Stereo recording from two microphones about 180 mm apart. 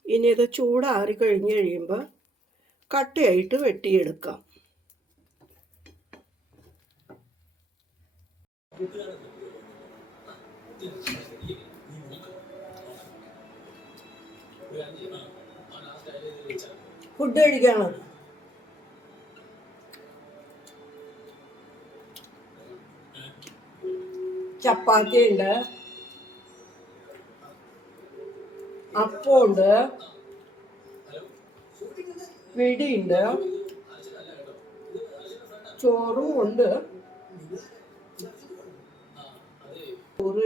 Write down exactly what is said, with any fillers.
ഇനി ഇത് ചൂടാറി കഴിഞ്ഞ് കഴിയുമ്പോൾ കട്ടയായിട്ട് വെട്ടിയെടുക്കാം. ഫുഡ് കഴിക്കാണോ? ചപ്പാത്തി ഉണ്ട്, അപ്പമുണ്ട്, പിടിയുണ്ട്, ചോറും ഉണ്ട്. ചോറ്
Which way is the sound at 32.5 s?
10° left (ahead or behind).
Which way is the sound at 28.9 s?
15° left (ahead or behind).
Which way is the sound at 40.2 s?
Centre (ahead or behind).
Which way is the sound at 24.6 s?
15° left (ahead or behind).